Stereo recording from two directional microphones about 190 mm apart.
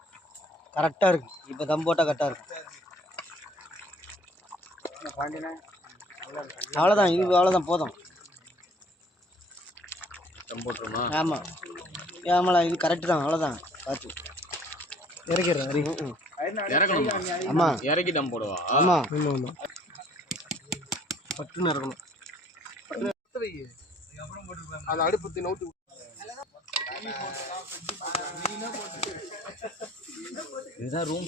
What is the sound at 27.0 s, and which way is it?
Speech, 50° left (ahead or behind).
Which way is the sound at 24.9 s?
50° left (ahead or behind).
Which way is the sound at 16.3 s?
45° left (ahead or behind).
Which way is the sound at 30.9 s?
45° left (ahead or behind).